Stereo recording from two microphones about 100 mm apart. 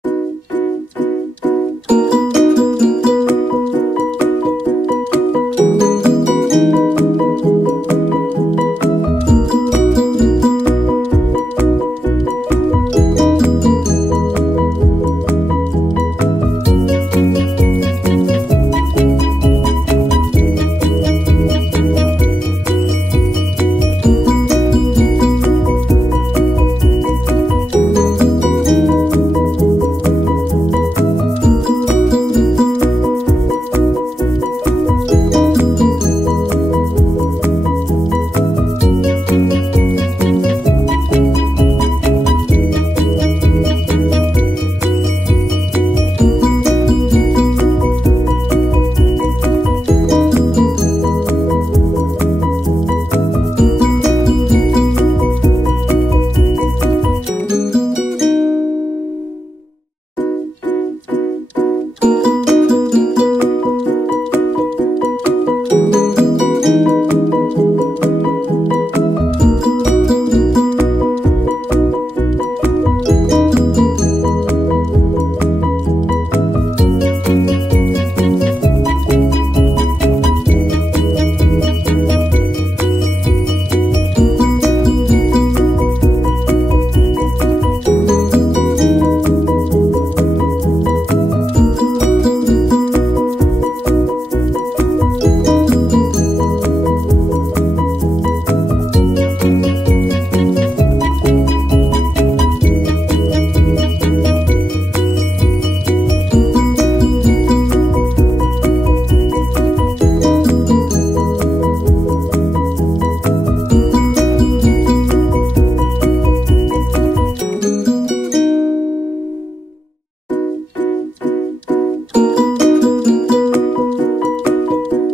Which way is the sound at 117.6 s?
5° right (ahead or behind).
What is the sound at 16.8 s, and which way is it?
Music, 5° right (ahead or behind).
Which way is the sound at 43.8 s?
5° right (ahead or behind).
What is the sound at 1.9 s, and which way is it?
Music, 10° right (ahead or behind).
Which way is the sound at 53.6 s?
Centre (ahead or behind).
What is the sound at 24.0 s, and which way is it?
Music, 5° right (ahead or behind).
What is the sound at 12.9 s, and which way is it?
Music, centre (ahead or behind).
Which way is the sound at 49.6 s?
Centre (ahead or behind).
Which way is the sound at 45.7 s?
5° right (ahead or behind).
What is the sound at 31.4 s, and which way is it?
Music, 5° right (ahead or behind).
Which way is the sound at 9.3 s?
5° right (ahead or behind).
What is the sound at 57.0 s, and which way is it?
Music, 5° right (ahead or behind).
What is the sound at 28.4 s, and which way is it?
Music, 5° right (ahead or behind).